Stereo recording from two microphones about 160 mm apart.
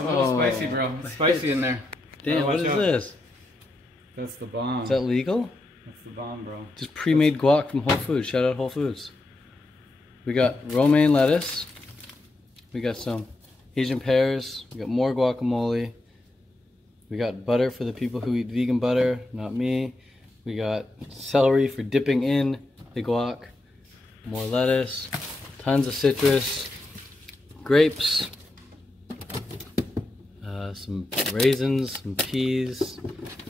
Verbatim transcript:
A little oh, spicy, bro. It's spicy in there. Damn, what is out. this? That's the bomb. Is that legal? That's the bomb, bro. Just pre-made guac from Whole Foods. Shout out Whole Foods. We got romaine lettuce. We got some Asian pears. We got more guacamole. We got butter for the people who eat vegan butter, not me. We got celery for dipping in the guac. More lettuce. Tons of citrus. Grapes. Uh, some raisins, some peas,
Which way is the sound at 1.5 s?
15° right (ahead or behind).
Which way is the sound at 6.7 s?
Centre (ahead or behind).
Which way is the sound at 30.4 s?
Centre (ahead or behind).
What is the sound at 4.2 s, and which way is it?
Speech, 90° right.